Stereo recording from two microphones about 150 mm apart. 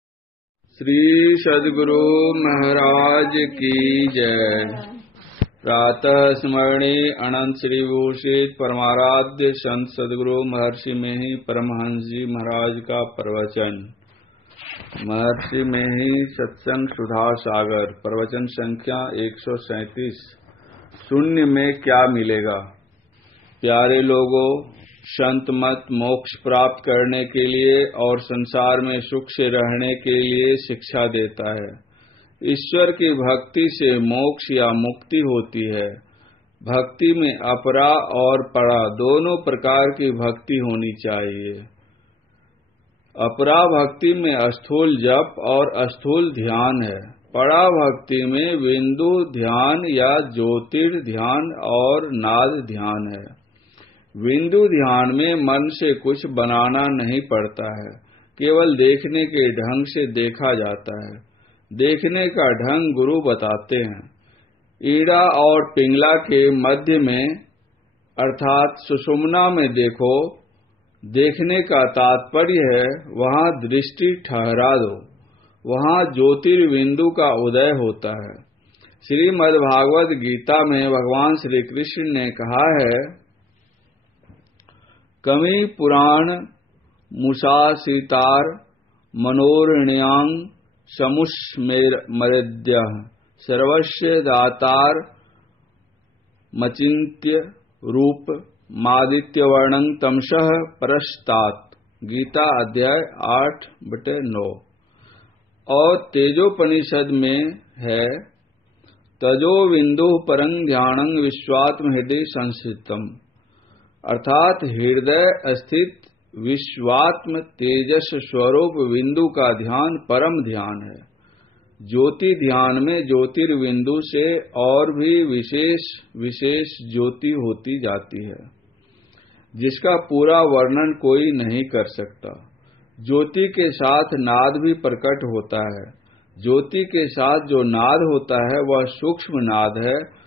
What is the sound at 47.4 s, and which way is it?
Speech, 35° left (ahead or behind).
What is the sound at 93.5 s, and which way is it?
Mantra, 25° left (ahead or behind).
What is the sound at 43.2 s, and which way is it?
Speech, 30° left (ahead or behind).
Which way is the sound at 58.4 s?
30° left (ahead or behind).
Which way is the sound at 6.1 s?
40° left (ahead or behind).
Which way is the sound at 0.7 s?
20° left (ahead or behind).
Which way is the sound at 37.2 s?
35° left (ahead or behind).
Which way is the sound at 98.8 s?
30° left (ahead or behind).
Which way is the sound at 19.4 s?
35° left (ahead or behind).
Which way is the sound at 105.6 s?
25° left (ahead or behind).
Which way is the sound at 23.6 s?
30° left (ahead or behind).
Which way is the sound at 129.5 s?
30° left (ahead or behind).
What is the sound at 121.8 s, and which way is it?
A man's voice, 35° left (ahead or behind).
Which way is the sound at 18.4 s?
25° left (ahead or behind).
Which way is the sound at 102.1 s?
30° left (ahead or behind).